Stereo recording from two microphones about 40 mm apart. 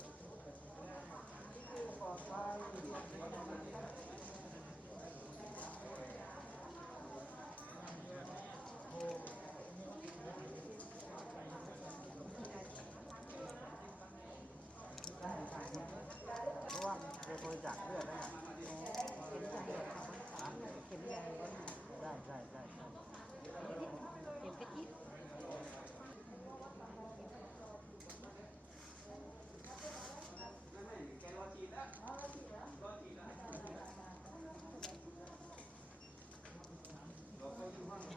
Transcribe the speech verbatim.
เพราะว่าเคยบริจาคเลือดได้เข็มใหญ่เข็มใหญ่ได้ใช่ใช่เข็มกระทิบแกรอฉีดแล้วรอฉีดแล้วรอฉีดแล้วเราไปอยู่ห้อง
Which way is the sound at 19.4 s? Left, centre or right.
Left.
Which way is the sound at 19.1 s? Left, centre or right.
Left.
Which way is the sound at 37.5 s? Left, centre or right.
Left.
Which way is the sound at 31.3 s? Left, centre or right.
Left.